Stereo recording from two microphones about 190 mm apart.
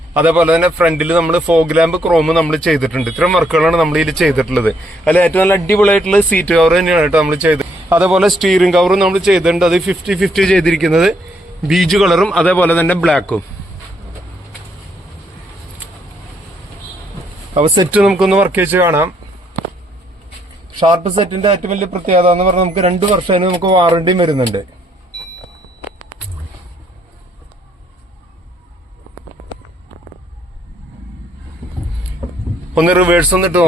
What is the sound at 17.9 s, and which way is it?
Speech, 5° right (ahead or behind).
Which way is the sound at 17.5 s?
30° right (ahead or behind).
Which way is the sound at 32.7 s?
5° right (ahead or behind).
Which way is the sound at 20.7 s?
25° right (ahead or behind).